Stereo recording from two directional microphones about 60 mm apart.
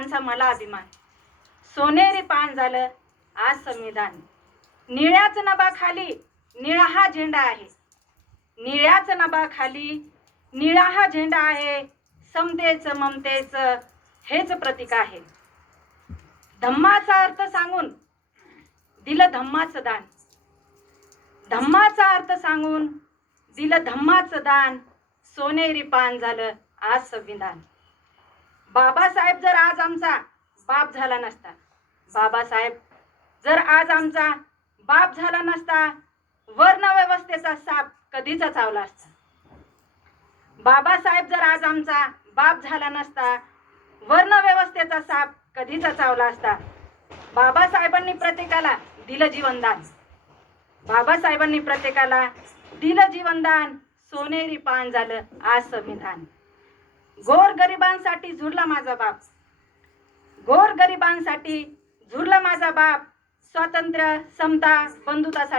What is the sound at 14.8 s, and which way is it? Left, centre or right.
A woman's voice, centre.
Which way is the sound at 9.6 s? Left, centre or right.
Centre.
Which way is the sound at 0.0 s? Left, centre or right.
Left.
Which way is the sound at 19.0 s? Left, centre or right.
Centre.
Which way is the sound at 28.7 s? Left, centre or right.
Left.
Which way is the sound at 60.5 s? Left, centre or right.
Left.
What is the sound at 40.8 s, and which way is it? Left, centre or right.
A woman's voice, left.